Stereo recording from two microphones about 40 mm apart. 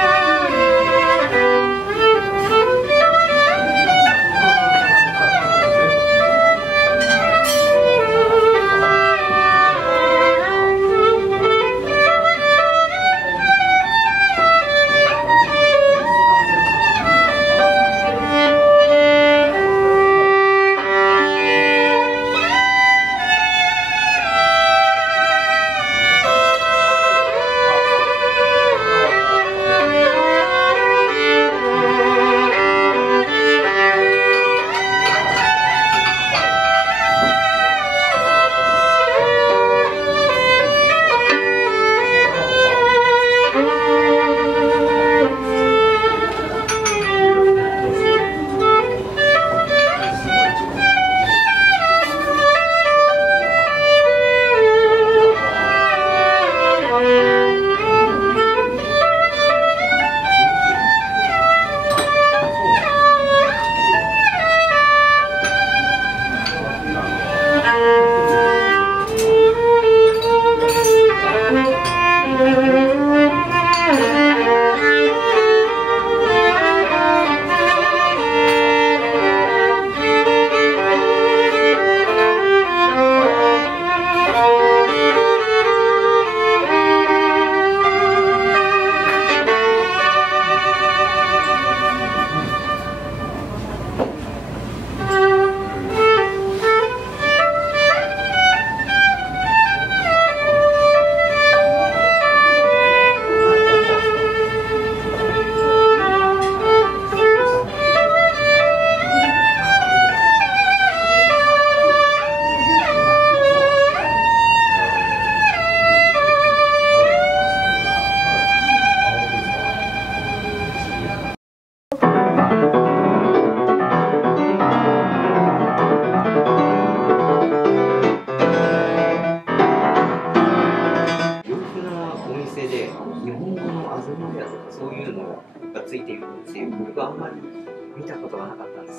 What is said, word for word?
ついているお店、僕があんまり見たことがなかったんです。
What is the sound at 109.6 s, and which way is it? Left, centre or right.
Violin, right.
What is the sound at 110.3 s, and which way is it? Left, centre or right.
Music, right.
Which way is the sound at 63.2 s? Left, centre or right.
Right.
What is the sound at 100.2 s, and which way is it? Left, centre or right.
Music, right.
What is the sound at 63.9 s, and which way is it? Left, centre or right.
Music, centre.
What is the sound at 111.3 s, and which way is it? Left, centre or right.
Music, centre.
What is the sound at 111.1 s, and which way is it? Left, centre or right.
Violin, right.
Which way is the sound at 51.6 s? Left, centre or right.
Right.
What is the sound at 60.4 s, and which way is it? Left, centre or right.
Music, centre.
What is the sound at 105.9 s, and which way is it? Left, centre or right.
Music, centre.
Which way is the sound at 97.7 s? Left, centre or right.
Right.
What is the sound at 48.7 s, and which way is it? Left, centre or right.
Music, right.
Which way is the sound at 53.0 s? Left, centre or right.
Centre.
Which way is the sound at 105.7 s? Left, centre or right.
Centre.